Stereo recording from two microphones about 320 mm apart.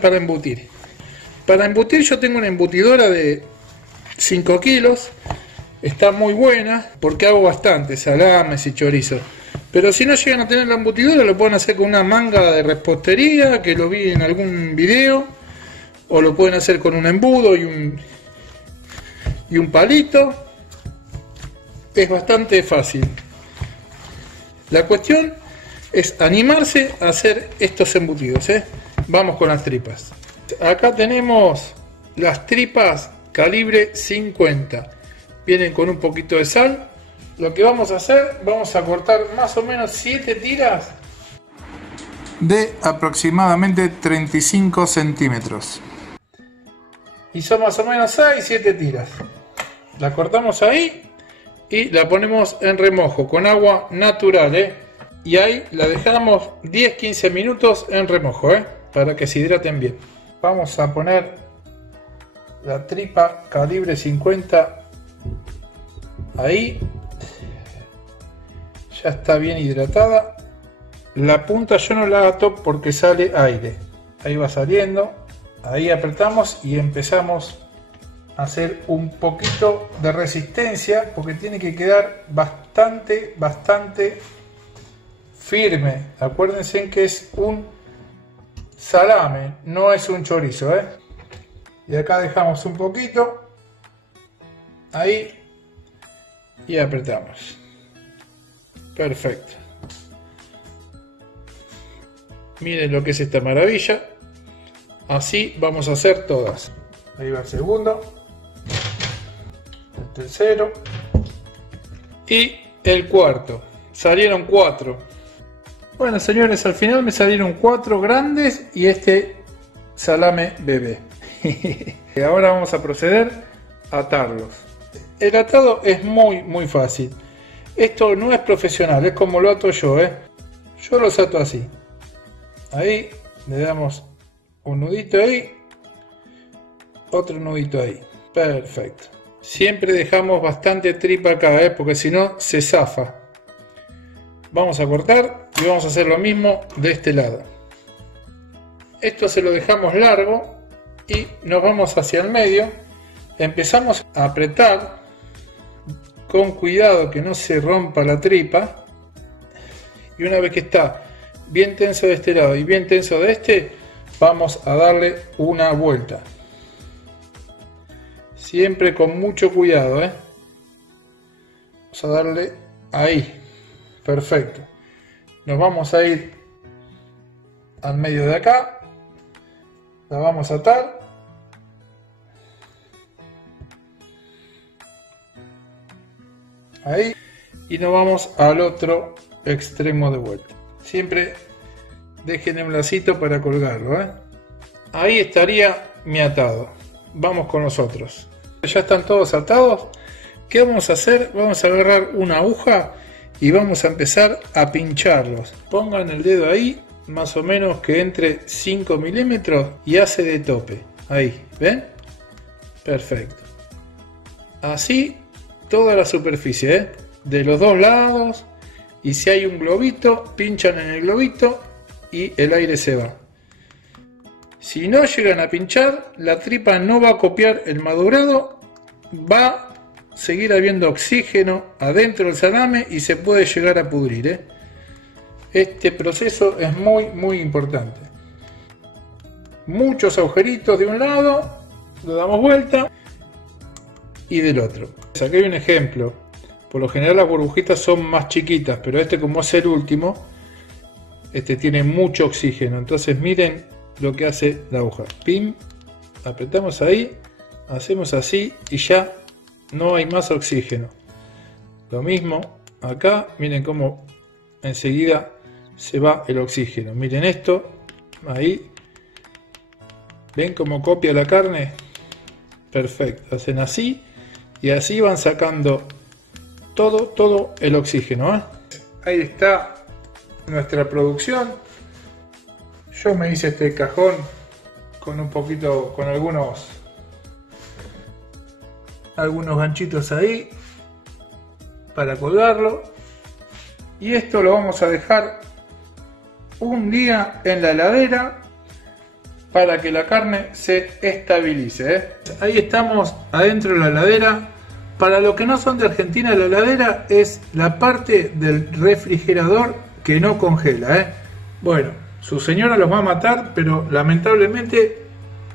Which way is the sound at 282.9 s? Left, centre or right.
Centre.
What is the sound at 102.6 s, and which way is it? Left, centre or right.
Speech, left.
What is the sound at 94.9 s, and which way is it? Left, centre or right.
A man's voice, centre.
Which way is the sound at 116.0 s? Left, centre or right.
Centre.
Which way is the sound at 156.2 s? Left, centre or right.
Left.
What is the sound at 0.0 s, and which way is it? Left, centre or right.
A man's voice, left.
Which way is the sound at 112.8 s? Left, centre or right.
Left.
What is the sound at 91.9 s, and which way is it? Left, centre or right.
A man's voice, centre.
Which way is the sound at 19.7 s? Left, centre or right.
Left.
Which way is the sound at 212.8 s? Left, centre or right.
Left.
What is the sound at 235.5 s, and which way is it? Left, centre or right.
A man's voice, centre.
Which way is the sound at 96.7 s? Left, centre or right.
Centre.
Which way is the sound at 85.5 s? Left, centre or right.
Centre.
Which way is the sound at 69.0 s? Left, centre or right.
Centre.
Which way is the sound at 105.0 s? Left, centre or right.
Left.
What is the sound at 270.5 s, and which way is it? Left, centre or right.
Speech, centre.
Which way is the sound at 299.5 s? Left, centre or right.
Centre.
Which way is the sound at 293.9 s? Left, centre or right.
Centre.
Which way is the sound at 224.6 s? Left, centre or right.
Left.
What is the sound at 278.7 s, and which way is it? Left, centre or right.
Music, centre.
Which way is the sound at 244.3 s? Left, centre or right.
Left.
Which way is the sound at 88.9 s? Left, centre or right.
Centre.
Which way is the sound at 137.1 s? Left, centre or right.
Centre.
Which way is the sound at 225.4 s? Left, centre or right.
Left.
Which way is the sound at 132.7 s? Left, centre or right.
Centre.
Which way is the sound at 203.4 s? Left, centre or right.
Left.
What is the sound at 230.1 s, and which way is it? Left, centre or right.
Speech, left.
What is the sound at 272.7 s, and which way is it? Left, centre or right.
Speech, left.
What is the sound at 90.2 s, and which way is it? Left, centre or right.
A man's voice, centre.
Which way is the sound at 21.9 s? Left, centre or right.
Left.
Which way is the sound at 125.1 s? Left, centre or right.
Left.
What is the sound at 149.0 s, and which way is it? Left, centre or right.
Speech, left.